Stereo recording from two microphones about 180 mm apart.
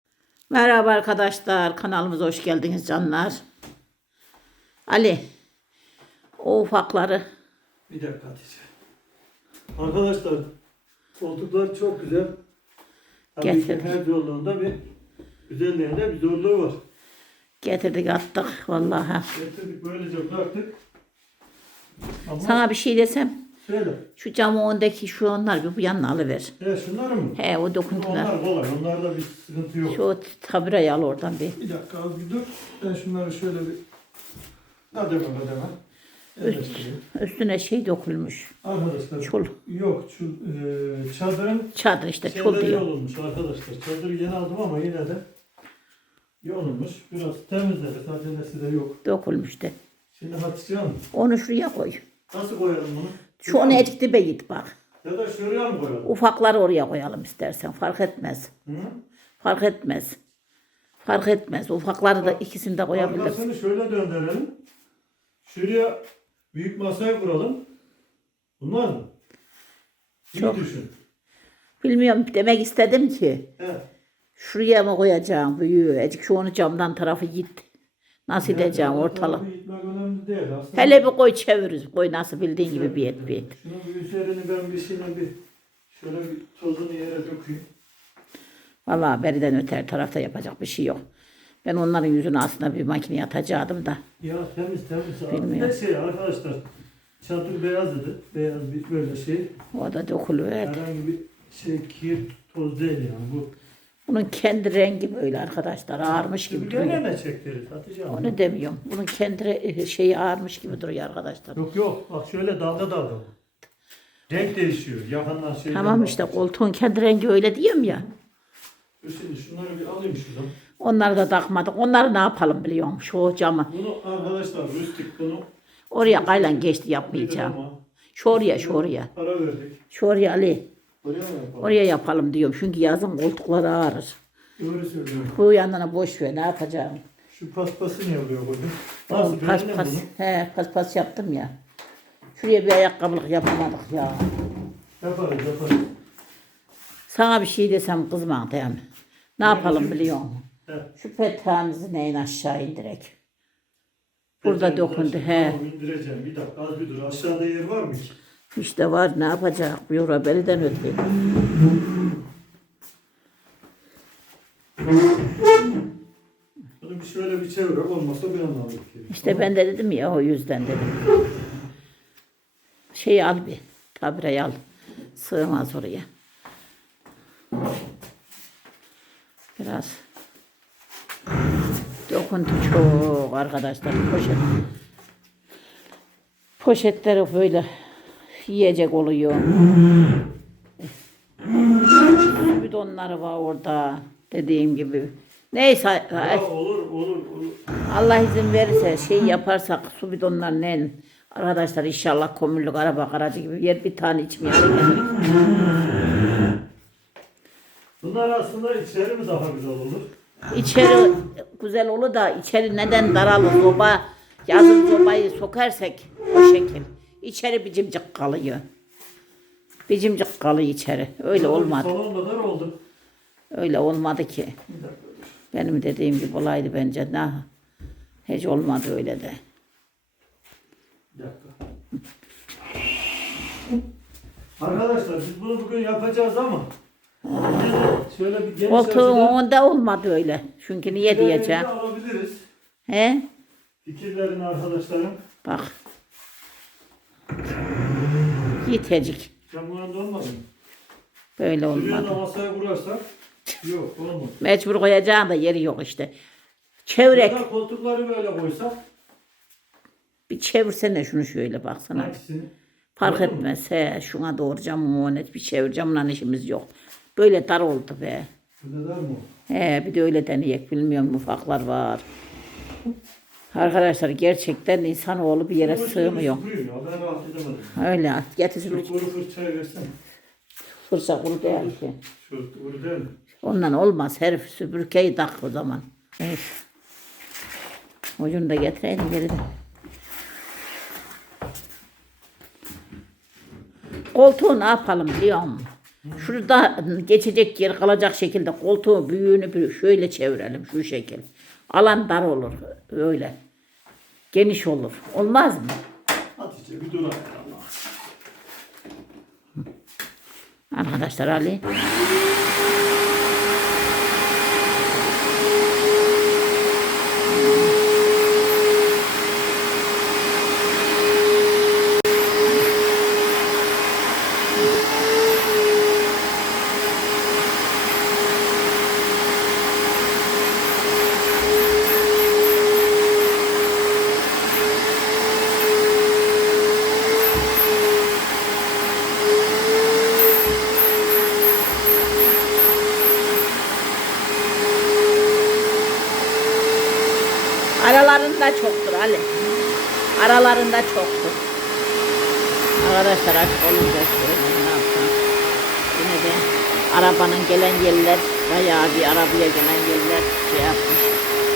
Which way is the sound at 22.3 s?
Centre (ahead or behind).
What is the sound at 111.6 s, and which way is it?
Speech, 20° left (ahead or behind).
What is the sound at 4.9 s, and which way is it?
Speech, centre (ahead or behind).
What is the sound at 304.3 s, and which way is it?
Speech, 10° right (ahead or behind).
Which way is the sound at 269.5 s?
5° right (ahead or behind).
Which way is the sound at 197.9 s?
Centre (ahead or behind).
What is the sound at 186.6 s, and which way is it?
A woman's voice, centre (ahead or behind).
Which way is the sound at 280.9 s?
30° left (ahead or behind).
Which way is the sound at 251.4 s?
5° right (ahead or behind).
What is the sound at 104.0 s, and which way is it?
Speech, centre (ahead or behind).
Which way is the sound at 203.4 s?
10° left (ahead or behind).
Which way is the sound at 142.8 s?
10° right (ahead or behind).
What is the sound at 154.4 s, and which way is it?
Speech, 5° right (ahead or behind).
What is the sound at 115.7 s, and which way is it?
Speech, centre (ahead or behind).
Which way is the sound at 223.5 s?
Centre (ahead or behind).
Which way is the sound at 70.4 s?
15° right (ahead or behind).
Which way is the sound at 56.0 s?
10° right (ahead or behind).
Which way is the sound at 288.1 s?
10° right (ahead or behind).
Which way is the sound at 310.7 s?
Centre (ahead or behind).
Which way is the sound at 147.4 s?
10° left (ahead or behind).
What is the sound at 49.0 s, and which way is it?
Speech, 5° right (ahead or behind).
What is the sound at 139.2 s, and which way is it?
Speech, 5° right (ahead or behind).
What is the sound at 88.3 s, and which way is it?
Speech, 10° right (ahead or behind).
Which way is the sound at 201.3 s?
10° right (ahead or behind).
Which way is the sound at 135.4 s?
10° right (ahead or behind).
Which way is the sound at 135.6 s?
20° right (ahead or behind).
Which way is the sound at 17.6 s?
Centre (ahead or behind).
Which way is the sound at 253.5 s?
5° right (ahead or behind).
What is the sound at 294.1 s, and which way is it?
Speech, 10° right (ahead or behind).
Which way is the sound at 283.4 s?
Centre (ahead or behind).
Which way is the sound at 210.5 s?
Centre (ahead or behind).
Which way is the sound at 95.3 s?
5° right (ahead or behind).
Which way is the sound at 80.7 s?
Centre (ahead or behind).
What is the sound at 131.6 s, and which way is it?
Speech, centre (ahead or behind).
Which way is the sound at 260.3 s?
10° right (ahead or behind).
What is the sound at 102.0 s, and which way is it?
Speech, centre (ahead or behind).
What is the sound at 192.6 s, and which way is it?
A woman's voice, centre (ahead or behind).